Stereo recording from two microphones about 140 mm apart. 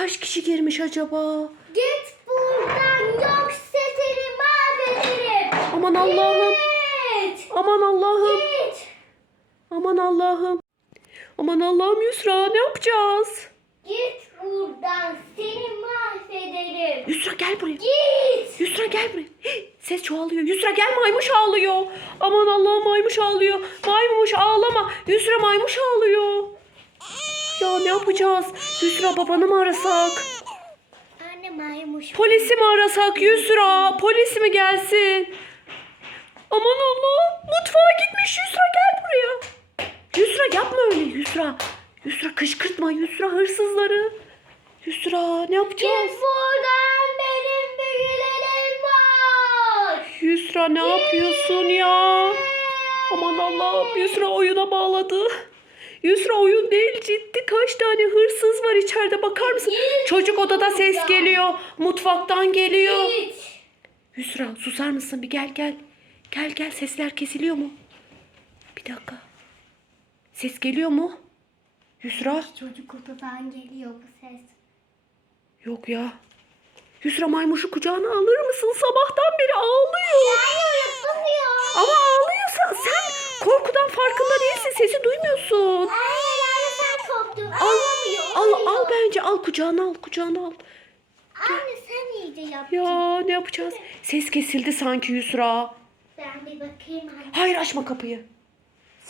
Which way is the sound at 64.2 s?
Centre (ahead or behind).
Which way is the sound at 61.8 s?
5° right (ahead or behind).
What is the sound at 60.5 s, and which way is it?
Speech, centre (ahead or behind).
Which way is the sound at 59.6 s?
Centre (ahead or behind).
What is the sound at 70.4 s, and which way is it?
A woman's voice, 5° right (ahead or behind).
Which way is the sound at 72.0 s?
20° right (ahead or behind).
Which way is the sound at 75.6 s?
Centre (ahead or behind).